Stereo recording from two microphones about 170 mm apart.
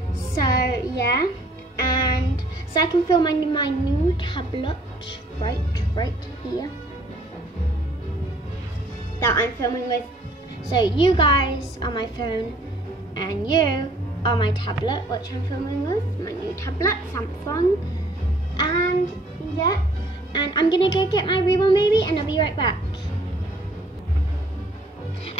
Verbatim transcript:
So yeah, and so I can film my, my new tablet right, right here that I'm filming with. So you guys are my phone and you are my tablet, which I'm filming with, my new tablet, Samsung. And yeah, and I'm gonna go get my reborn baby and I'll be right back.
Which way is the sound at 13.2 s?
25° left (ahead or behind).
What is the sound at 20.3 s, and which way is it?
A woman's voice, 25° left (ahead or behind).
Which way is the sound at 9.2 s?
15° left (ahead or behind).